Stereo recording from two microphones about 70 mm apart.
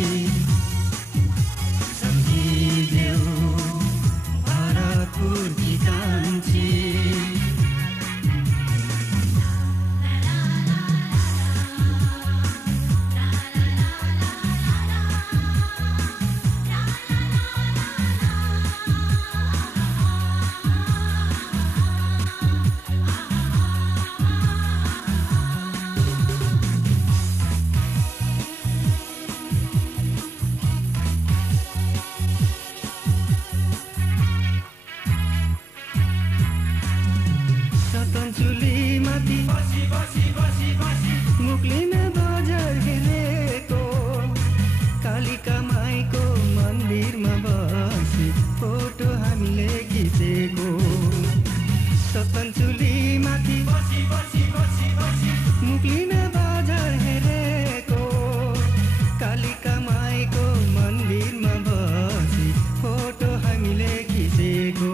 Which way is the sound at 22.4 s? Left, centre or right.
Left.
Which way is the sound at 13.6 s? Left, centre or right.
Left.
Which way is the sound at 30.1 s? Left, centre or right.
Left.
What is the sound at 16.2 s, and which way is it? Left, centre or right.
Music, left.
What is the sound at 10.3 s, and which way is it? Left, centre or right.
Music, left.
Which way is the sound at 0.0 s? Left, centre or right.
Left.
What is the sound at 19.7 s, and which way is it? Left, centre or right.
Music, left.